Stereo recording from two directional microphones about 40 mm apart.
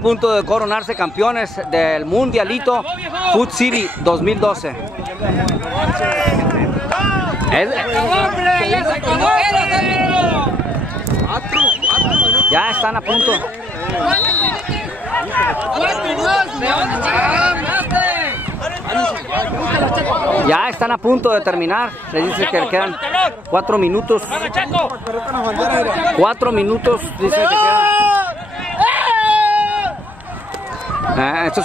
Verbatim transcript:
A punto de coronarse campeones del Mundialito Food City dos mil doce. Ya están a punto. Ya están a punto de terminar. Les dice que quedan cuatro minutos. Cuatro minutos. Dice que quedan. Ah, esto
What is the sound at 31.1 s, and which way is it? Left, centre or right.
Speech, centre.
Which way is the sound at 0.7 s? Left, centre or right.
Centre.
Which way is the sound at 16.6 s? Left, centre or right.
Right.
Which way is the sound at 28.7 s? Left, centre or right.
Right.